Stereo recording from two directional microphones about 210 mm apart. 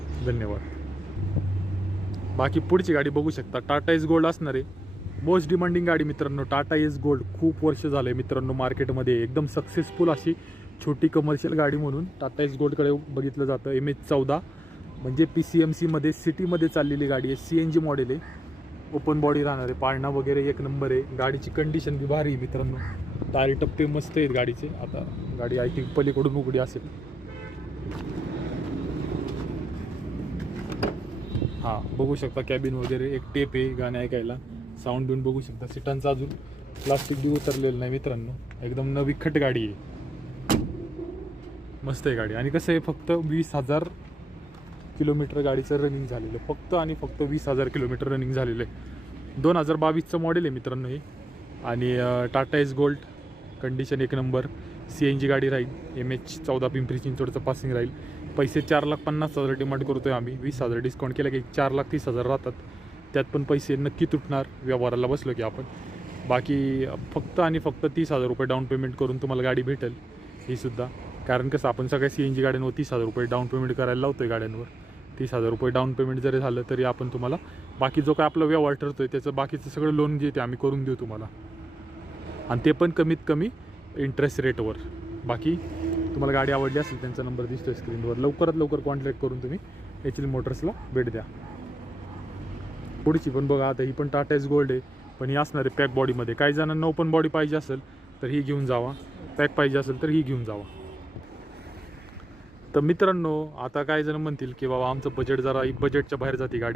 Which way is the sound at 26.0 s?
25° right (ahead or behind).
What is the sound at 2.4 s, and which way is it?
Speech, centre (ahead or behind).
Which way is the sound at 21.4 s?
20° left (ahead or behind).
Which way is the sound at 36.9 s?
25° left (ahead or behind).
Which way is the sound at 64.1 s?
Centre (ahead or behind).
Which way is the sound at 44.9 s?
20° left (ahead or behind).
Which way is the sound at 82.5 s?
5° right (ahead or behind).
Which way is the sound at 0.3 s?
10° left (ahead or behind).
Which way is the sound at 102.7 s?
5° left (ahead or behind).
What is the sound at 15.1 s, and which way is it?
Speech, 15° left (ahead or behind).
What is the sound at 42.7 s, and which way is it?
Speech, 5° left (ahead or behind).